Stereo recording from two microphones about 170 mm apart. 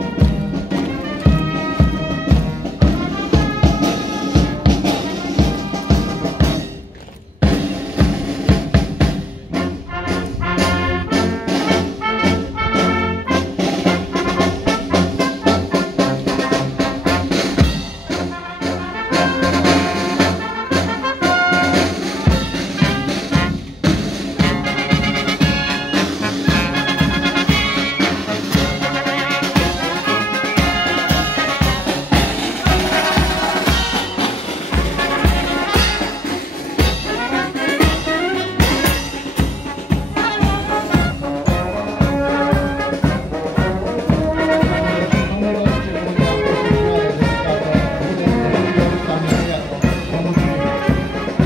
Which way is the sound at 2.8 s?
20° right (ahead or behind).